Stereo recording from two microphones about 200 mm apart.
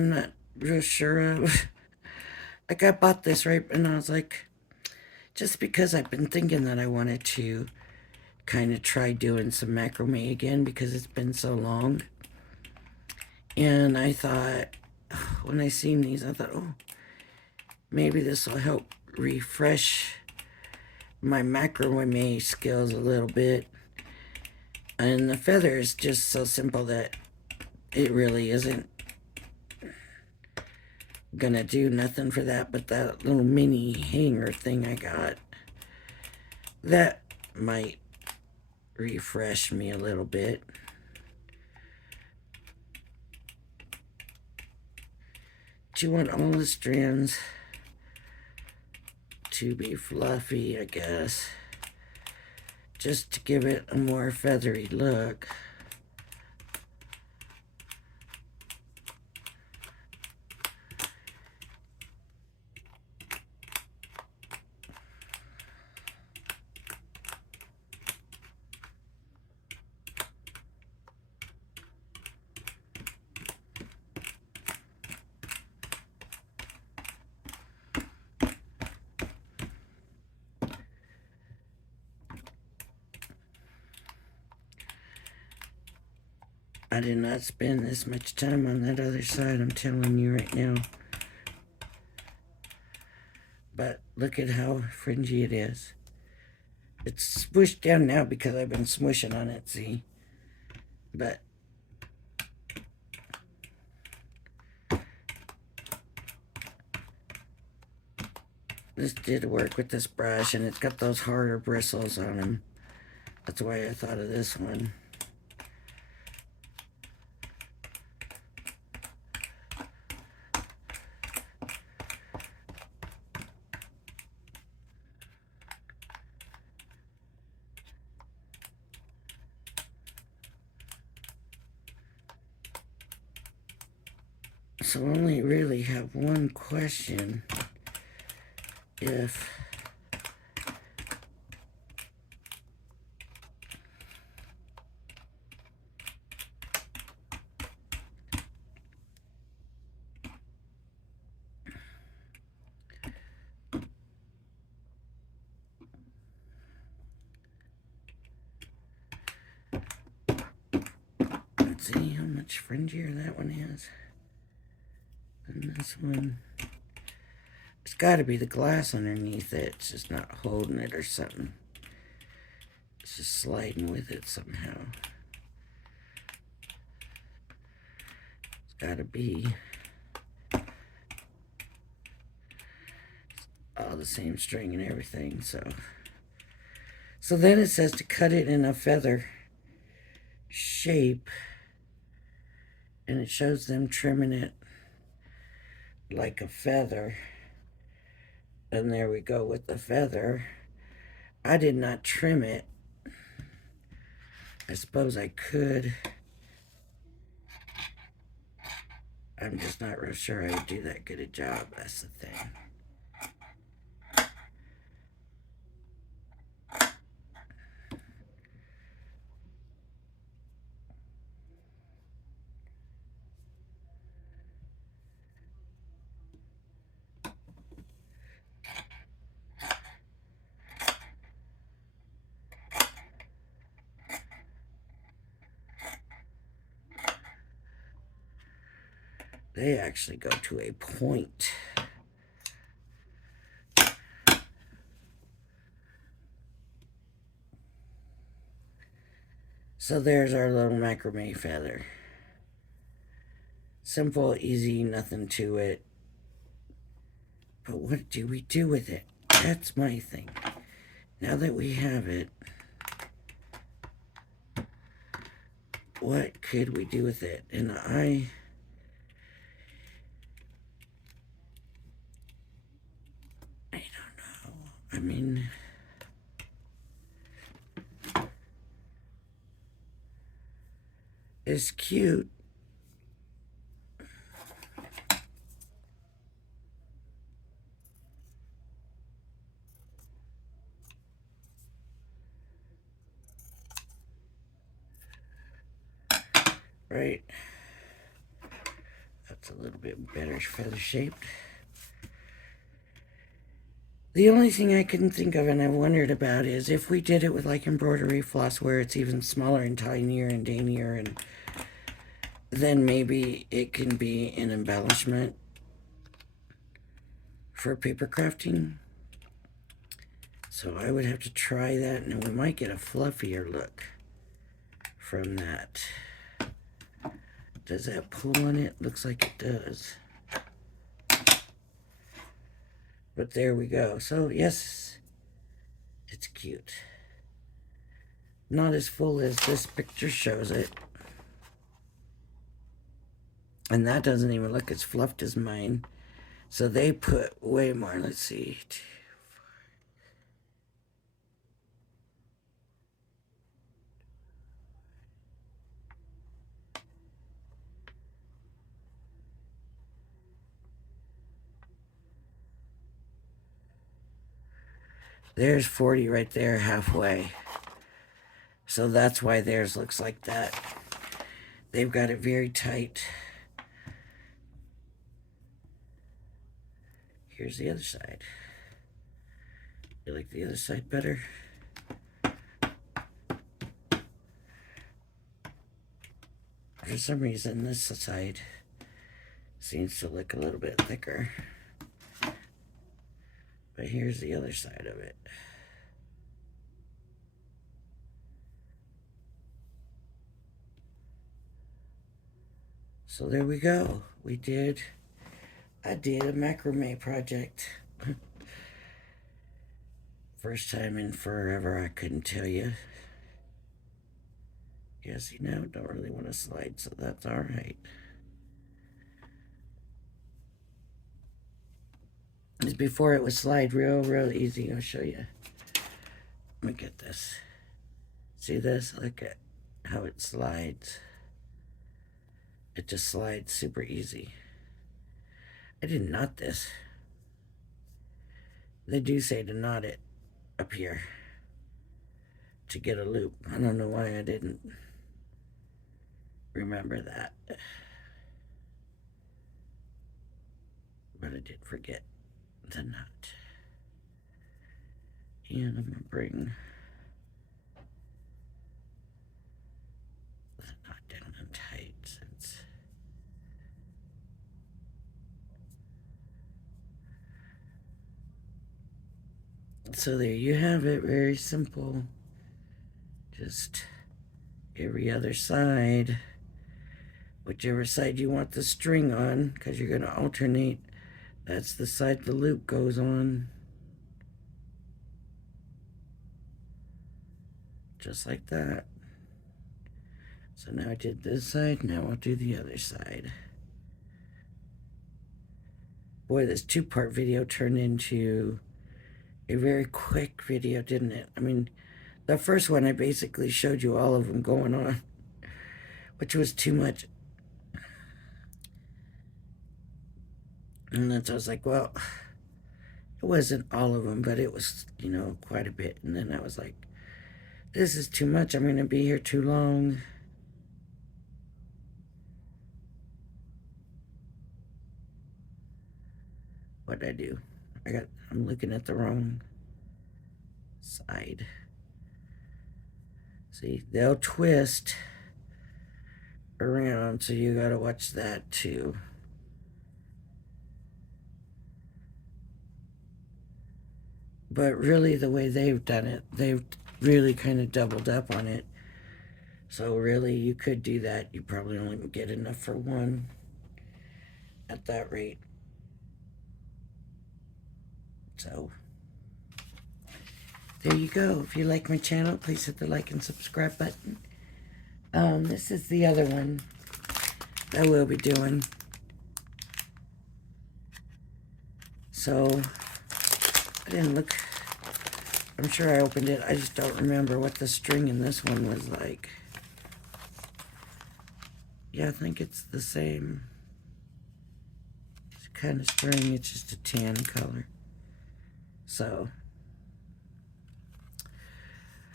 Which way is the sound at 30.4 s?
55° left (ahead or behind).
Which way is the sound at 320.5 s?
55° left (ahead or behind).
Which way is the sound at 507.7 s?
55° left (ahead or behind).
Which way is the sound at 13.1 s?
55° left (ahead or behind).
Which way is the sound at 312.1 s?
55° left (ahead or behind).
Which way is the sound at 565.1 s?
50° left (ahead or behind).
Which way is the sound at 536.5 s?
55° left (ahead or behind).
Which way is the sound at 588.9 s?
55° left (ahead or behind).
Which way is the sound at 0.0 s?
55° left (ahead or behind).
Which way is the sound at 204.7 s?
55° left (ahead or behind).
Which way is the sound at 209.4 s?
55° left (ahead or behind).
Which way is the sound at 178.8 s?
55° left (ahead or behind).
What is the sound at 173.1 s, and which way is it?
Speech, 55° left (ahead or behind).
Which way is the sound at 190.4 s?
55° left (ahead or behind).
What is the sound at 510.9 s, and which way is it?
Speech, 55° left (ahead or behind).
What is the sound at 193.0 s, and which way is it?
Speech, 55° left (ahead or behind).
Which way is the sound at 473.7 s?
55° left (ahead or behind).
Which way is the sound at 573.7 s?
Centre (ahead or behind).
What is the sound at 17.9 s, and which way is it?
Speech, 55° left (ahead or behind).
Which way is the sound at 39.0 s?
55° left (ahead or behind).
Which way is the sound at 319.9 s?
55° left (ahead or behind).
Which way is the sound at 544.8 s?
55° left (ahead or behind).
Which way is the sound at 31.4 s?
55° left (ahead or behind).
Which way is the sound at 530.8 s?
55° left (ahead or behind).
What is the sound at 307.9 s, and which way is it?
Speech, 55° left (ahead or behind).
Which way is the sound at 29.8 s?
60° left (ahead or behind).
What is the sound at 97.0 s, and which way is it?
Speech, 55° left (ahead or behind).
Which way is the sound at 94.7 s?
55° left (ahead or behind).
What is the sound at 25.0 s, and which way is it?
Speech, 55° left (ahead or behind).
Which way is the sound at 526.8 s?
55° left (ahead or behind).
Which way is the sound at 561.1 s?
55° left (ahead or behind).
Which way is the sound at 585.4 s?
55° left (ahead or behind).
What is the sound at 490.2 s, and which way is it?
Speech, 55° left (ahead or behind).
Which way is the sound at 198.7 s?
55° left (ahead or behind).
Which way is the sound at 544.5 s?
55° left (ahead or behind).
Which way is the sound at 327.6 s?
55° left (ahead or behind).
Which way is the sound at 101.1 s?
55° left (ahead or behind).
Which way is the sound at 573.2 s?
10° left (ahead or behind).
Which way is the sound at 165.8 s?
55° left (ahead or behind).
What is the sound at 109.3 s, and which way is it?
Speech, 55° left (ahead or behind).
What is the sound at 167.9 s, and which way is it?
Speech, 55° left (ahead or behind).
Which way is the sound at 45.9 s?
55° left (ahead or behind).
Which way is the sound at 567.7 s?
55° left (ahead or behind).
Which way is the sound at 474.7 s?
55° left (ahead or behind).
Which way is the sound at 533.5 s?
55° left (ahead or behind).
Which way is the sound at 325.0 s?
55° left (ahead or behind).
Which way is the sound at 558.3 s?
55° left (ahead or behind).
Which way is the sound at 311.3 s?
55° left (ahead or behind).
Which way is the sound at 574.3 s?
Centre (ahead or behind).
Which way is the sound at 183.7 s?
55° left (ahead or behind).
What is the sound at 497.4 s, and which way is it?
Speech, 55° left (ahead or behind).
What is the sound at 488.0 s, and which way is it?
Speech, 55° left (ahead or behind).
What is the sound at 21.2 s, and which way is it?
Speech, 55° left (ahead or behind).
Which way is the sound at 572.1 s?
55° left (ahead or behind).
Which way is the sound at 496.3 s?
55° left (ahead or behind).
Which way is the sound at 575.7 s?
55° left (ahead or behind).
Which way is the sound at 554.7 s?
55° left (ahead or behind).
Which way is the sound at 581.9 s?
55° left (ahead or behind).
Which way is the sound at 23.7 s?
55° left (ahead or behind).